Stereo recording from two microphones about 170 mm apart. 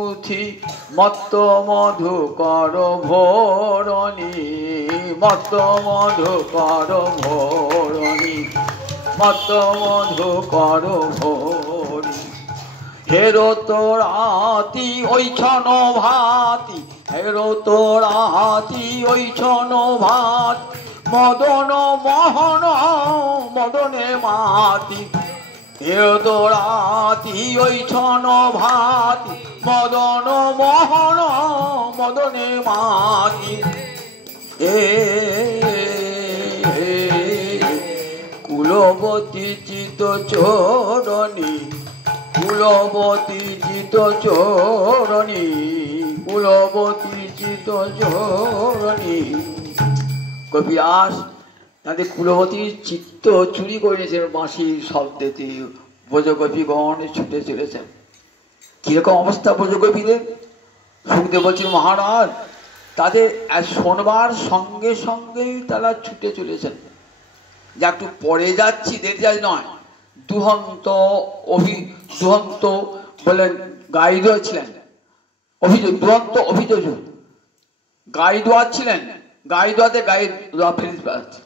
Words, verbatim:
মত্ত মধু কর ভোরণী মত্ত মধু কর ভোরণী মত্ত মধু কর ভোরী হেরো তোরাতি ওই ছন ভাতি হেরো তোরাতি ওই ছন ভাত মদন মোহন মদনে মাতি হেরো তোরাতি ওই ছন ভাতি মদন মোহন মদনে মাতি এ কুলবতী চিত চরণী কুলবতী চিত চরণী কুলবতী চিত চরণী কবিরাজ তাদের কুলবতীর চিত্ত চুরি করে নিয়েছেন বাঁশির শব্দেতে ব্রজগোপীগণ ছুটে চলেছেন। কিরকম অবস্থা ব্রজগোপীদের? সুখদেব বলছেন মহারাজ তাদের শোনবার সঙ্গে সঙ্গেই তারা ছুটে চলেছেন, যে একটু পরে যাচ্ছি দেরি যায় নয়। দুহন্ত অভি দুহন্ত বলেন গাইড ছিলেন, অভিযোগ দুহন্ত অভিযোগ গাইড ছিলেন, গাইডতে গাইড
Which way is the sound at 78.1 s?
35° left (ahead or behind).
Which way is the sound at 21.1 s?
25° left (ahead or behind).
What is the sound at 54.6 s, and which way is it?
A man's voice, 30° left (ahead or behind).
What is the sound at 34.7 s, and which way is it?
Music, 30° left (ahead or behind).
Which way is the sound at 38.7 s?
30° left (ahead or behind).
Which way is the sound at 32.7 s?
25° left (ahead or behind).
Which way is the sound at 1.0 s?
25° left (ahead or behind).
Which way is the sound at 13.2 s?
25° left (ahead or behind).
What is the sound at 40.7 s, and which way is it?
Music, 30° left (ahead or behind).